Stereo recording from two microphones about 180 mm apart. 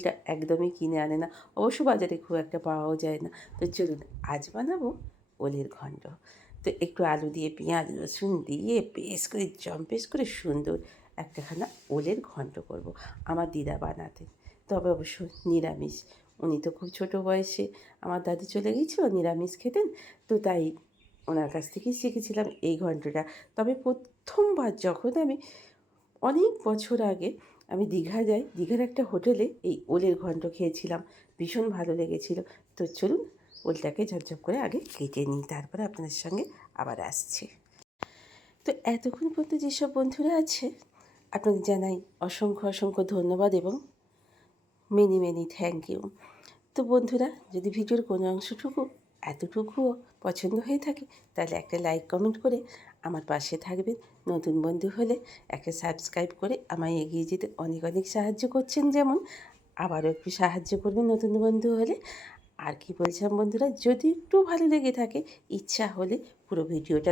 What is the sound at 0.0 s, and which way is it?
Speech, 10° left (ahead or behind).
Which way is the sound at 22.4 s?
5° left (ahead or behind).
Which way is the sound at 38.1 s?
5° left (ahead or behind).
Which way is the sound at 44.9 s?
Centre (ahead or behind).